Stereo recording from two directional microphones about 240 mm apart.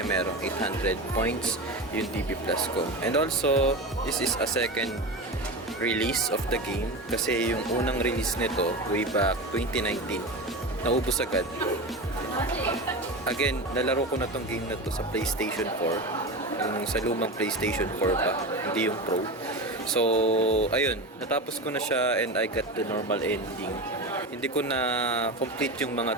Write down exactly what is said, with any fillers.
merong eight hundred points yung T V Plus ko. And also, this is a second release of the game kasi yung unang release nito way back twenty nineteen naubos agad. Again, nalaro ko na tong game na to sa PlayStation four, yung sa lumang PlayStation four pa, hindi yung Pro. So ayun, natapos ko na siya and I got the normal ending. Hindi ko na complete yung mga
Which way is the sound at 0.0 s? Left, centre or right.
Centre.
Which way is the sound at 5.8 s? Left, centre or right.
Centre.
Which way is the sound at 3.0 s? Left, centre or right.
Centre.